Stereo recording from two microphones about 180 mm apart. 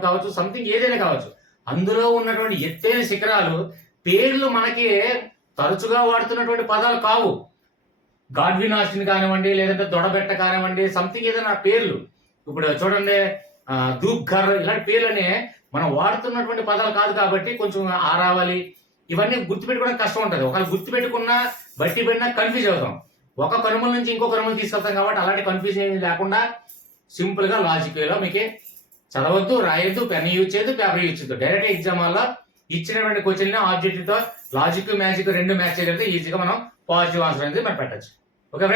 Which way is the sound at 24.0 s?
20° left (ahead or behind).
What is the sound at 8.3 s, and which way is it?
A man's voice, 15° left (ahead or behind).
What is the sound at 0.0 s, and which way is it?
A man's voice, 15° left (ahead or behind).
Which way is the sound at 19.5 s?
20° left (ahead or behind).